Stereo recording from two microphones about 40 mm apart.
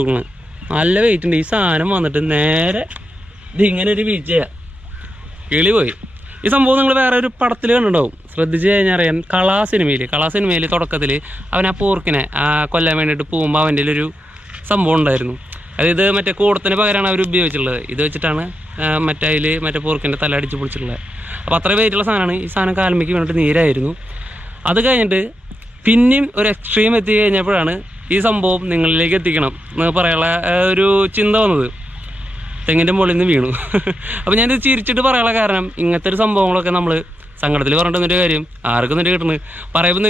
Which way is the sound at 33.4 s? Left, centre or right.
Right.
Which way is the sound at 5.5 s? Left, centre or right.
Right.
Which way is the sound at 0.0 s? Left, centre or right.
Right.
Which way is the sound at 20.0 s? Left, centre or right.
Right.